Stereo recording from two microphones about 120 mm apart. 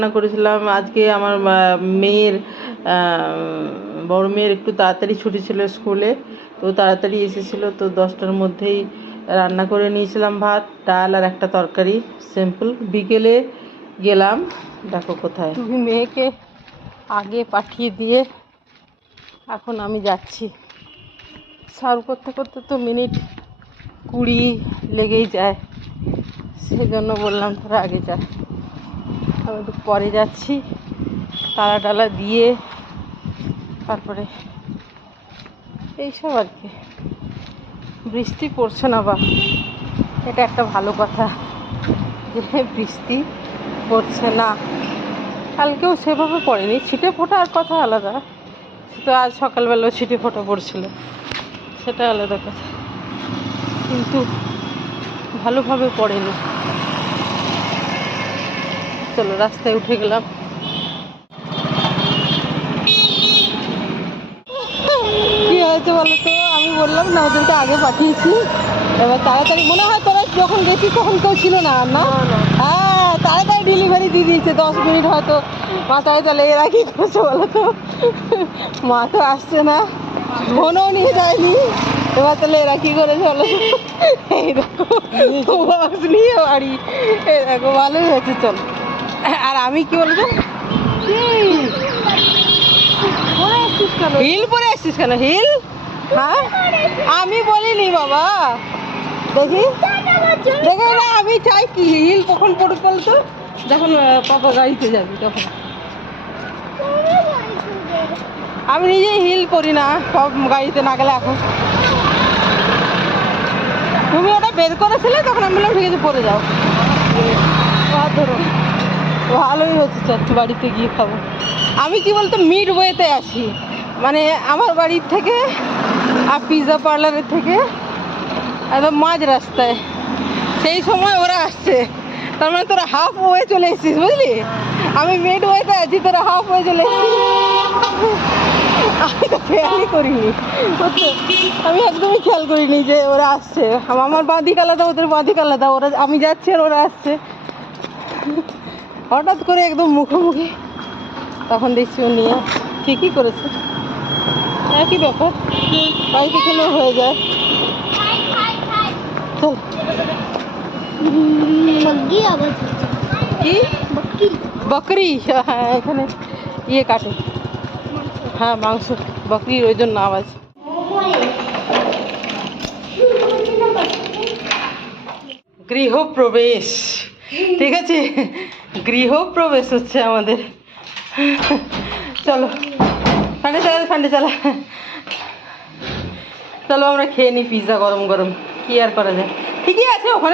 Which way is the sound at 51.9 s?
5° left (ahead or behind).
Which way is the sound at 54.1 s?
15° left (ahead or behind).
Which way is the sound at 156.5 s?
30° left (ahead or behind).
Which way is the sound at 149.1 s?
25° left (ahead or behind).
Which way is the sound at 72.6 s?
35° left (ahead or behind).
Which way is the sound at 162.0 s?
55° left (ahead or behind).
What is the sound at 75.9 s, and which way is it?
Speech, 50° left (ahead or behind).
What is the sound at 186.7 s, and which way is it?
A woman's voice, 15° left (ahead or behind).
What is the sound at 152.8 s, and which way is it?
Speech, 45° left (ahead or behind).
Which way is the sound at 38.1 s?
10° left (ahead or behind).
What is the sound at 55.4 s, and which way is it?
Speech, 5° left (ahead or behind).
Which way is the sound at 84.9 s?
90° left.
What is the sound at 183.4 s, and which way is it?
Speech, 15° left (ahead or behind).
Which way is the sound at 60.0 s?
10° left (ahead or behind).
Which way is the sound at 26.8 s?
25° left (ahead or behind).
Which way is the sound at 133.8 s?
Centre (ahead or behind).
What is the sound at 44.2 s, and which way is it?
Speech, 20° left (ahead or behind).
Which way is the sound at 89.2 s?
10° left (ahead or behind).